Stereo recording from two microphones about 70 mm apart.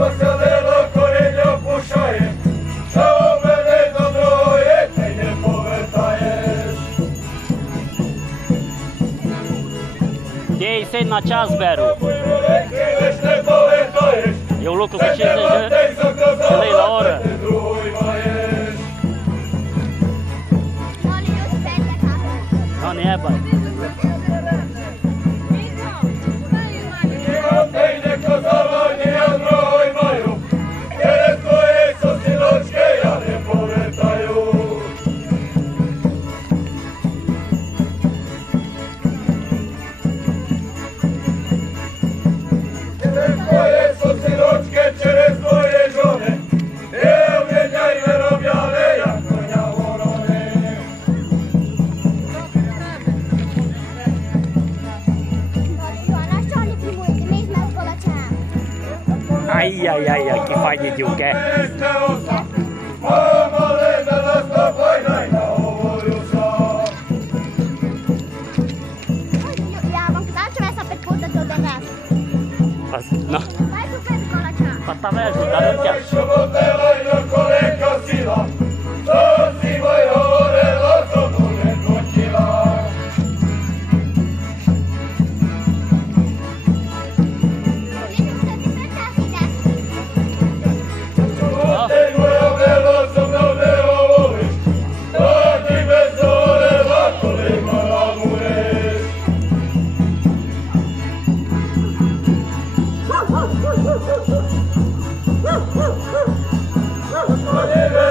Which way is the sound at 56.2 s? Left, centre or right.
Left.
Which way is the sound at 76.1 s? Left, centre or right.
Left.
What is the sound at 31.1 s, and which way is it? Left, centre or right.
Music, left.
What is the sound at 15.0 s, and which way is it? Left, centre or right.
Speech, centre.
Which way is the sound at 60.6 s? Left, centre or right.
Left.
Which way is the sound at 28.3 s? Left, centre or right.
Left.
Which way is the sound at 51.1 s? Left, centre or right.
Left.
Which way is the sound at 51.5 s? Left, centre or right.
Left.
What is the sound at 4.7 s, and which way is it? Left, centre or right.
Music, centre.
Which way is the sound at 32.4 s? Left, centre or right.
Left.